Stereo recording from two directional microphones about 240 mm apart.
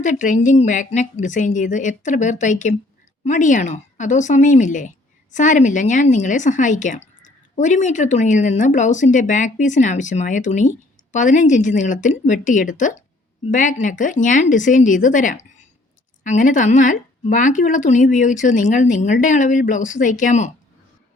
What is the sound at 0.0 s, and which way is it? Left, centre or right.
A woman's voice, left.